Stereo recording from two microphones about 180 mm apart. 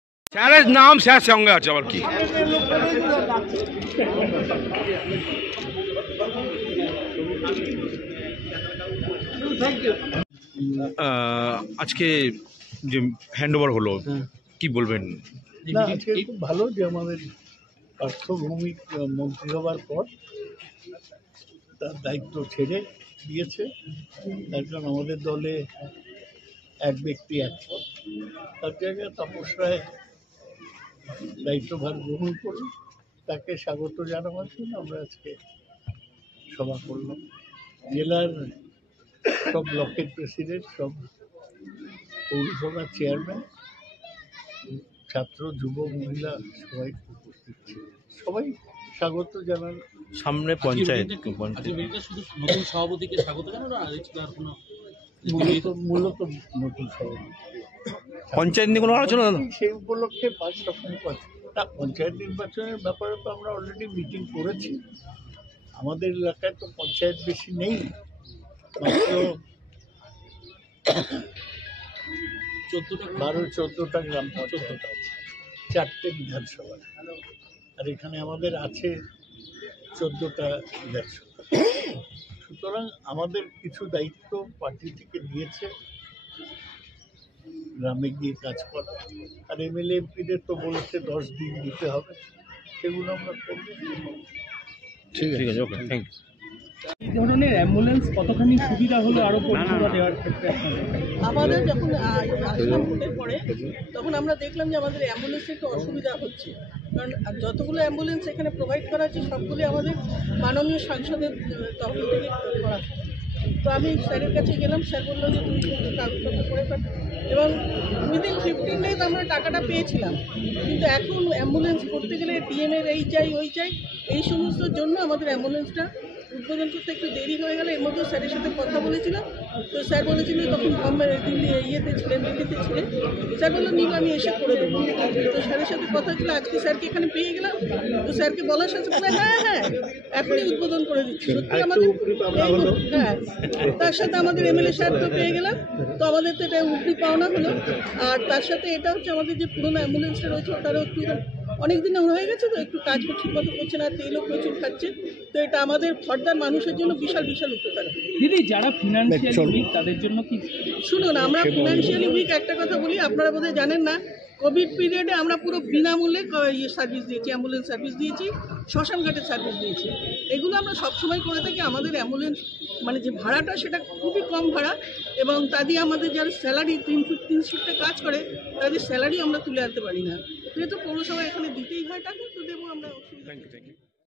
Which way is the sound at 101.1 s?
5° right (ahead or behind).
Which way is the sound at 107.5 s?
5° right (ahead or behind).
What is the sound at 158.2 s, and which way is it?
A man's voice, 45° left (ahead or behind).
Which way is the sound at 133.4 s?
5° right (ahead or behind).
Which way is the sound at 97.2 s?
45° left (ahead or behind).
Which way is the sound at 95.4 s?
10° left (ahead or behind).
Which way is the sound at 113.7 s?
5° right (ahead or behind).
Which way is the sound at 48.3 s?
10° right (ahead or behind).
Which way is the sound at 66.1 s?
5° right (ahead or behind).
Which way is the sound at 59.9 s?
15° right (ahead or behind).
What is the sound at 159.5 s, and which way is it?
A man's voice, 45° left (ahead or behind).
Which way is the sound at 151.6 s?
5° right (ahead or behind).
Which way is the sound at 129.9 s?
5° right (ahead or behind).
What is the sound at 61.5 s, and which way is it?
Speech, 5° right (ahead or behind).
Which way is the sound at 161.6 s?
5° right (ahead or behind).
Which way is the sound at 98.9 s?
45° left (ahead or behind).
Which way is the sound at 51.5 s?
30° right (ahead or behind).